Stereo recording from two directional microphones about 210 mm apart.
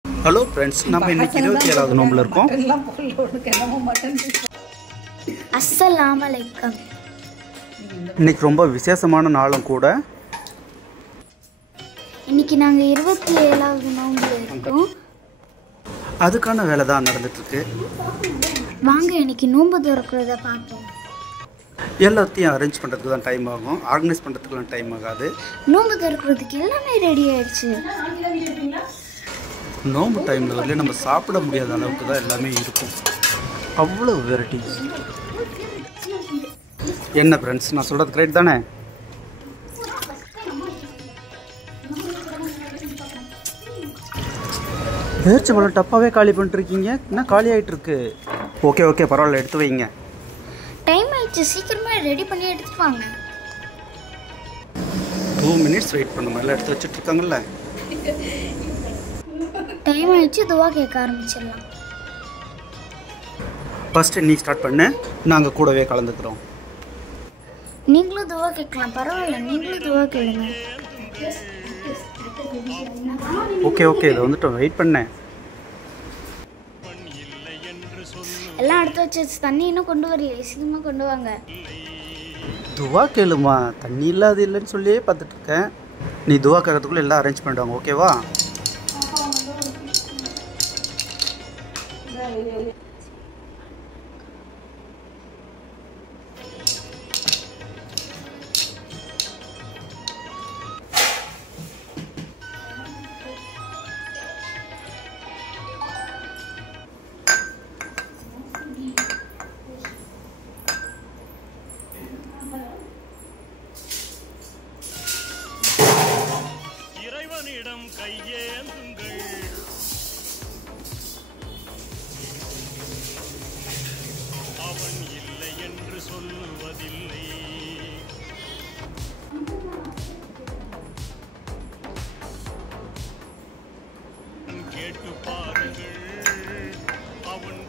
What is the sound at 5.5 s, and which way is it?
A man's voice, 55° right (ahead or behind).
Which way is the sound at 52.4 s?
45° right (ahead or behind).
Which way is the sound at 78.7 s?
55° right (ahead or behind).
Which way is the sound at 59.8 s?
50° right (ahead or behind).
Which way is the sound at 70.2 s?
Centre (ahead or behind).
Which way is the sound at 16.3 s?
Centre (ahead or behind).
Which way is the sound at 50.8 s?
55° right (ahead or behind).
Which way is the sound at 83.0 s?
20° right (ahead or behind).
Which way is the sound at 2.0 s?
45° right (ahead or behind).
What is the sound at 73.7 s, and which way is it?
Speech, 15° right (ahead or behind).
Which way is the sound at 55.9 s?
50° right (ahead or behind).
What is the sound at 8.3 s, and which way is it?
Speech, 15° right (ahead or behind).